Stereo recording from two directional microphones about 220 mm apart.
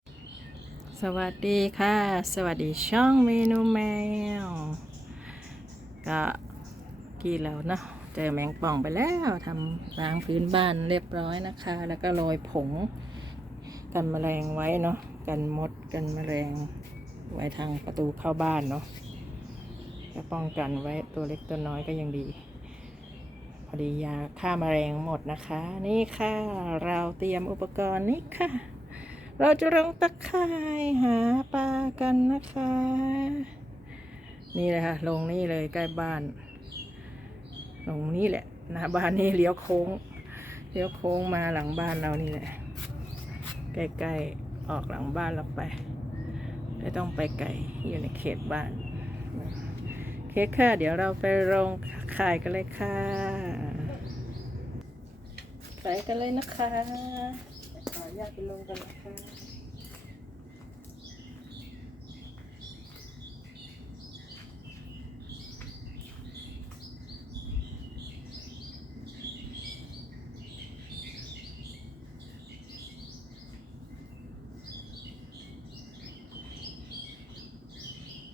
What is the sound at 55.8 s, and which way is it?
Speech, 20° right (ahead or behind).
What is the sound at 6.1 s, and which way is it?
Speech, 5° right (ahead or behind).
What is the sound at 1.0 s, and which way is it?
Speech, centre (ahead or behind).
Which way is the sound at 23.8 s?
5° right (ahead or behind).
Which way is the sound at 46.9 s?
5° right (ahead or behind).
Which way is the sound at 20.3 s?
5° right (ahead or behind).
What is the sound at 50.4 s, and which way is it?
Speech, 10° right (ahead or behind).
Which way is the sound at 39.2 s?
10° right (ahead or behind).